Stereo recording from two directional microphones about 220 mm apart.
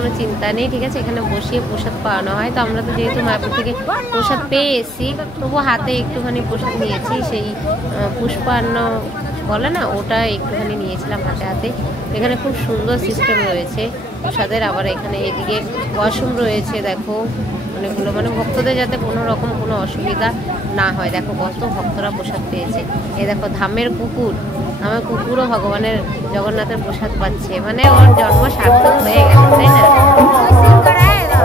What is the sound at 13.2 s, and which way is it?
Speech, 45° right (ahead or behind).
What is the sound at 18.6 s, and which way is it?
Speech, centre (ahead or behind).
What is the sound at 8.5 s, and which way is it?
Speech, centre (ahead or behind).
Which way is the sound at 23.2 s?
Centre (ahead or behind).